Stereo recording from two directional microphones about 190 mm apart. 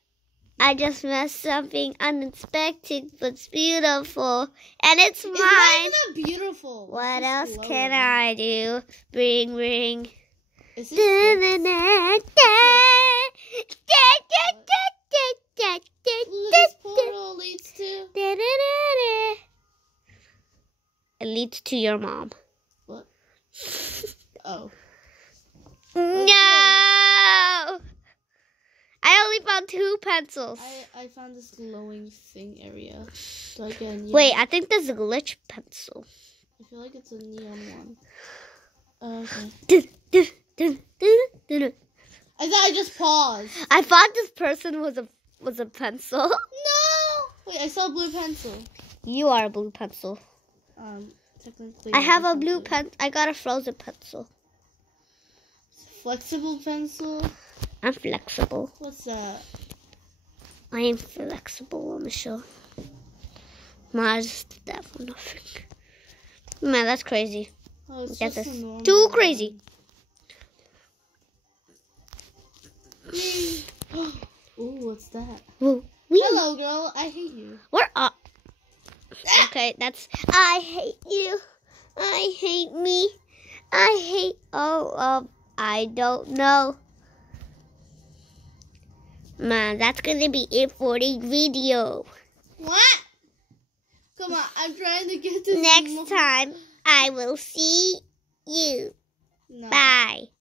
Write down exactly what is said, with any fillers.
I just messed something unexpected but beautiful, and it's mine. It's not even beautiful. What else glowing. Can I do? Ring, ring. Is this da, da, da, da, da, da, da, this portal leads to? Da, da, da, da. It leads to your mom. What? Oh. No! I only found two pencils. I, I found this glowing thing area. So I get a neon. Wait, I think there's a glitch pencil. I feel like it's a neon one. Uh, okay. I thought I just paused. I thought this person was a was a pencil. No! Wait, I saw a blue pencil. You are a blue pencil. Um, technically. I have a blue pen. I got a frozen pencil. Flexible pencil. I'm flexible. What's that? I am flexible, Michelle. My that for nothing. Man, that's crazy. Oh, it's Get just this. Too crazy. Ooh, what's that? Ooh, Hello, girl. I hate you. We're up. Okay, that's. I hate you. I hate me. I hate. Oh, um, I don't know. Man, that's gonna be it for the video. What? Come on, I'm trying to get this. Next time, I will see you. No. Bye.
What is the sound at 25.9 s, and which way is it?
Baby cry, 5° right (ahead or behind).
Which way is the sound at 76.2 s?
40° right (ahead or behind).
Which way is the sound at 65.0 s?
10° right (ahead or behind).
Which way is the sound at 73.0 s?
Centre (ahead or behind).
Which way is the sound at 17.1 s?
35° right (ahead or behind).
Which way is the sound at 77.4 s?
10° left (ahead or behind).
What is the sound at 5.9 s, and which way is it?
A child's voice, 40° right (ahead or behind).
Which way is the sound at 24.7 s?
5° right (ahead or behind).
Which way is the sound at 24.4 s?
35° right (ahead or behind).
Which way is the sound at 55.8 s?
45° right (ahead or behind).